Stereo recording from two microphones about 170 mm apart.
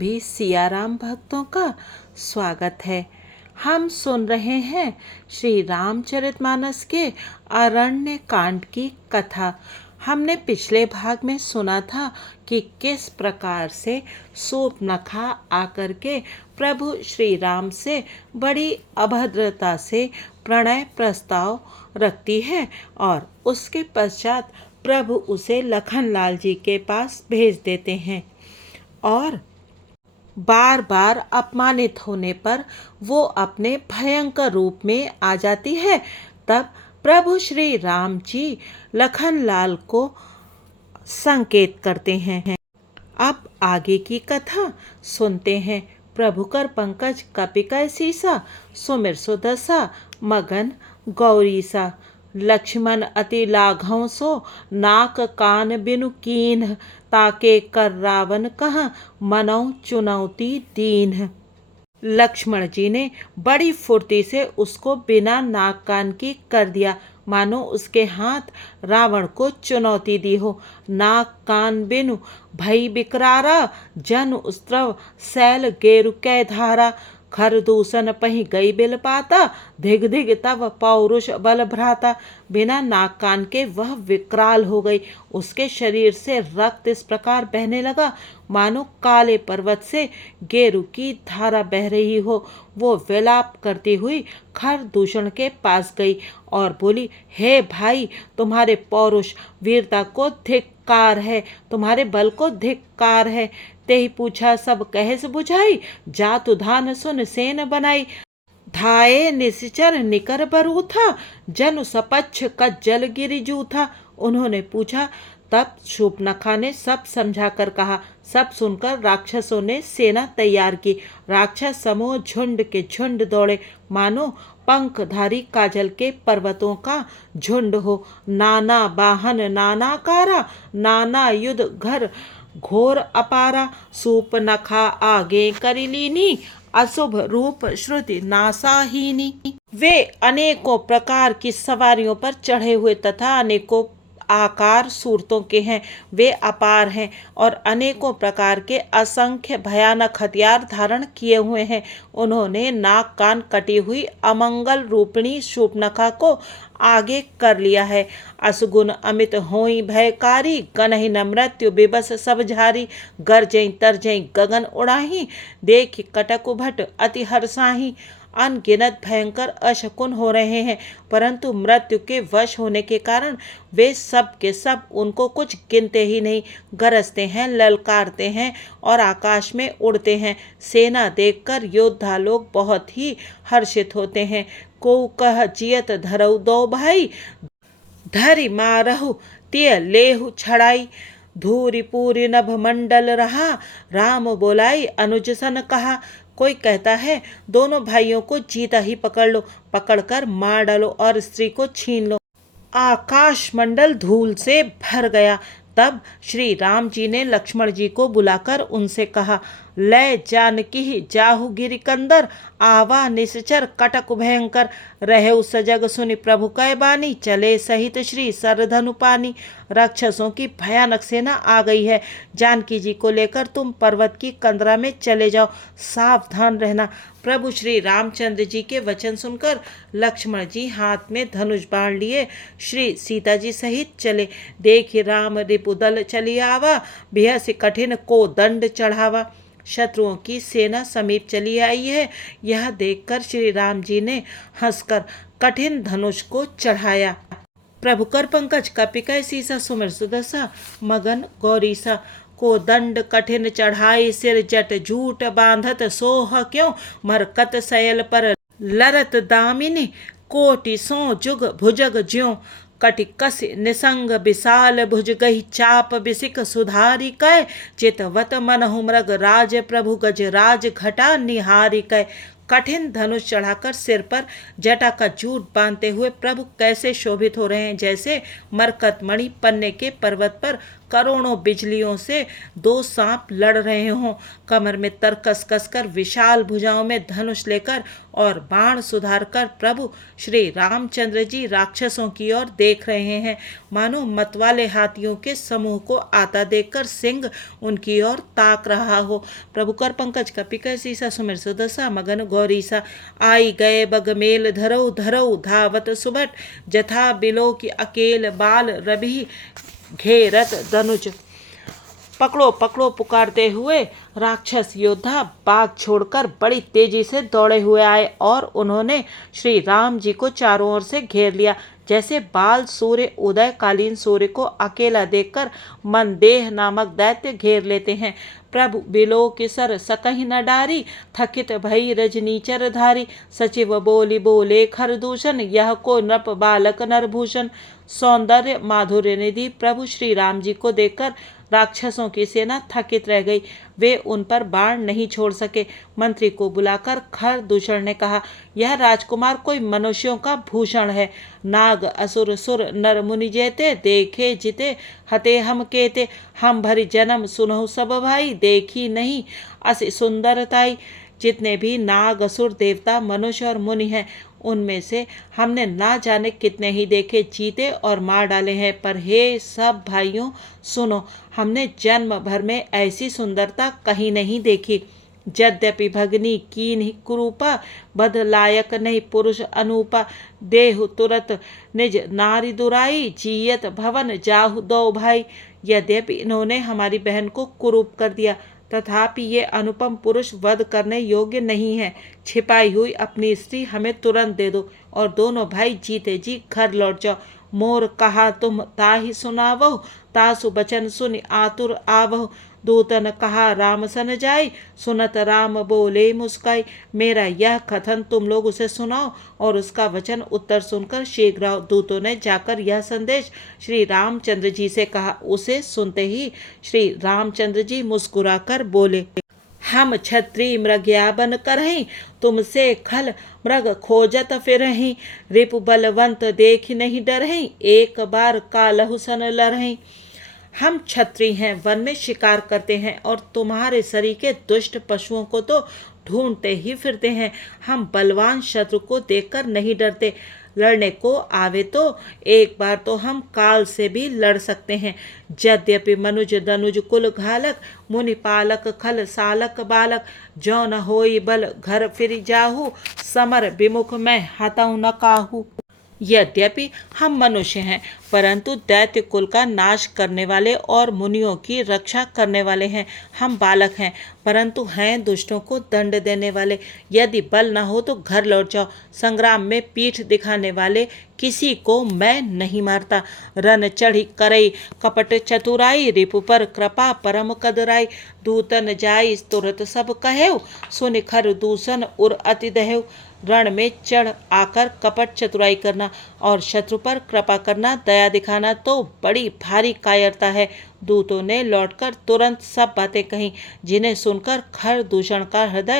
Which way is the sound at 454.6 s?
30° left (ahead or behind).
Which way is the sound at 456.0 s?
50° left (ahead or behind).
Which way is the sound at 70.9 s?
45° left (ahead or behind).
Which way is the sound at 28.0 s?
40° left (ahead or behind).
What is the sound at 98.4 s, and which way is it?
A woman's voice, 40° left (ahead or behind).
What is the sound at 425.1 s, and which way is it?
A woman's voice, 45° left (ahead or behind).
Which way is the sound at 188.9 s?
45° left (ahead or behind).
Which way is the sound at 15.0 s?
Centre (ahead or behind).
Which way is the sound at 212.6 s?
50° left (ahead or behind).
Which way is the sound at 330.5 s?
30° left (ahead or behind).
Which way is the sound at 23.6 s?
35° left (ahead or behind).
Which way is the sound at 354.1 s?
40° left (ahead or behind).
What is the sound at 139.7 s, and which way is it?
Speech, 45° left (ahead or behind).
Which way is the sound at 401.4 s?
40° left (ahead or behind).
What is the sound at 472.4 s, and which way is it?
Speech, 50° left (ahead or behind).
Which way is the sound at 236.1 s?
50° left (ahead or behind).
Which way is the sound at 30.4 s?
40° left (ahead or behind).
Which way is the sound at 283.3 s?
55° left (ahead or behind).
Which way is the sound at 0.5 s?
35° left (ahead or behind).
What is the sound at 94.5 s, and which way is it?
A woman's voice, 40° left (ahead or behind).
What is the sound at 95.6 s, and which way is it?
A woman's voice, 40° left (ahead or behind).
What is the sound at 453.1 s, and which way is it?
Speech, 50° left (ahead or behind).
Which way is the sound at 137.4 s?
45° left (ahead or behind).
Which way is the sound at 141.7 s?
40° left (ahead or behind).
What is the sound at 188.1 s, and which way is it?
Speech, 50° left (ahead or behind).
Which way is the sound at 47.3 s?
40° left (ahead or behind).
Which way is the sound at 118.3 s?
40° left (ahead or behind).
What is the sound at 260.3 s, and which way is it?
A woman's voice, 50° left (ahead or behind).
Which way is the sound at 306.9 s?
60° left (ahead or behind).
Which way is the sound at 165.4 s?
40° left (ahead or behind).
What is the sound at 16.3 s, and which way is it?
Speech, 35° left (ahead or behind).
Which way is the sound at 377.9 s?
40° left (ahead or behind).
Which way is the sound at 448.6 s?
50° left (ahead or behind).